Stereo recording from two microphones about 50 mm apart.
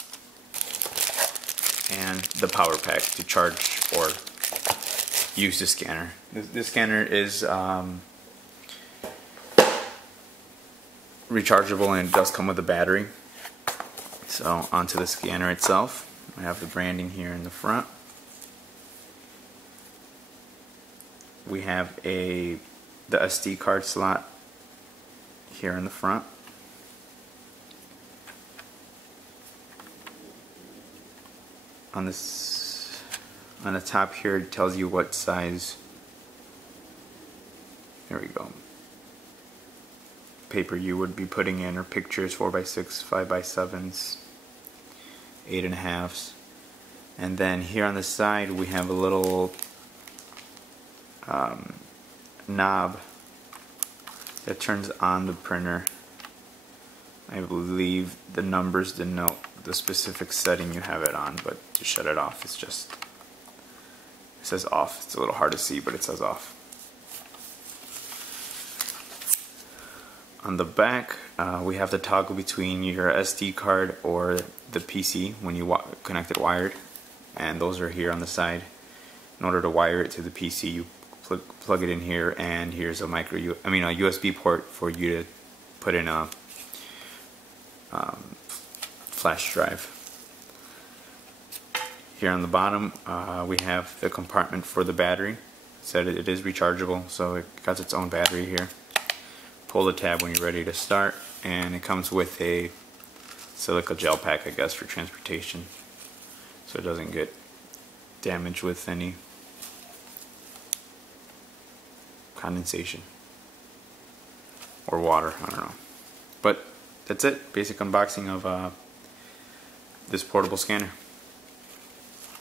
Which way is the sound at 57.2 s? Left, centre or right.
Centre.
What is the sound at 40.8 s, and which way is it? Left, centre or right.
Speech, centre.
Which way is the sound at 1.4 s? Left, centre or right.
Centre.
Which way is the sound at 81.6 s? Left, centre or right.
Centre.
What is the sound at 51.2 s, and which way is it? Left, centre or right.
Speech, centre.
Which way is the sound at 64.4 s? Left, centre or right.
Centre.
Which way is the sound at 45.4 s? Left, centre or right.
Centre.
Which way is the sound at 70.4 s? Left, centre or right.
Centre.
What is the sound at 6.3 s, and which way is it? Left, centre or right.
Speech, centre.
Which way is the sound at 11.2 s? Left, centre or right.
Centre.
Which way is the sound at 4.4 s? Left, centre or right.
Centre.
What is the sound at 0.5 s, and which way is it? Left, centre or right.
Crumpling, centre.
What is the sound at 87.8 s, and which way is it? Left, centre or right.
Speech, centre.